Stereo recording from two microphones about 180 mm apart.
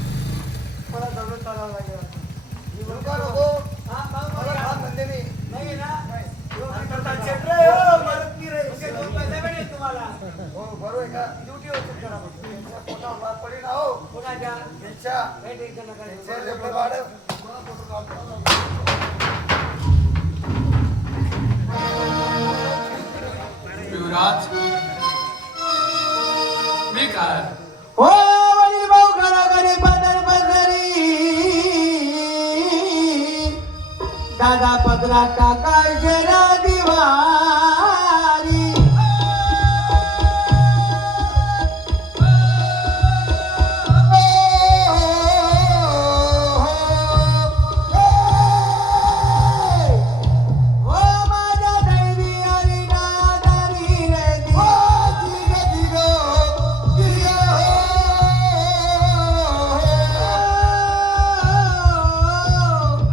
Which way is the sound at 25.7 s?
20° left (ahead or behind).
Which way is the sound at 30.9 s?
20° left (ahead or behind).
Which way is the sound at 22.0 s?
20° right (ahead or behind).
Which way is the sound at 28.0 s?
20° left (ahead or behind).